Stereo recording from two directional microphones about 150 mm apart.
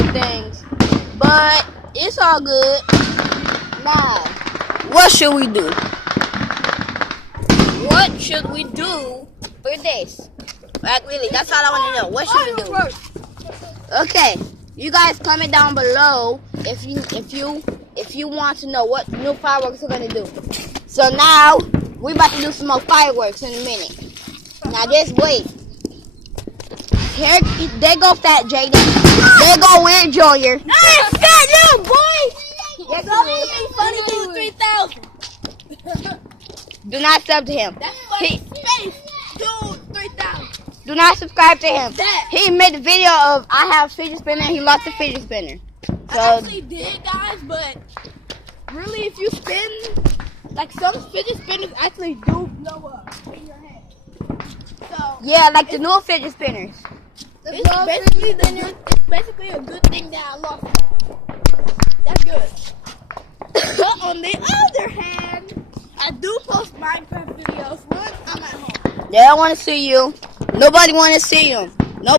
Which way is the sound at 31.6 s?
65° left (ahead or behind).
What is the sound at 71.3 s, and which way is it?
Speech, 40° left (ahead or behind).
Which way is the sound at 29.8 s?
10° right (ahead or behind).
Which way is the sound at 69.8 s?
Centre (ahead or behind).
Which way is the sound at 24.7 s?
25° right (ahead or behind).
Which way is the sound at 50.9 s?
45° left (ahead or behind).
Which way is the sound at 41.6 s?
Centre (ahead or behind).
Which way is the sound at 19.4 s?
Centre (ahead or behind).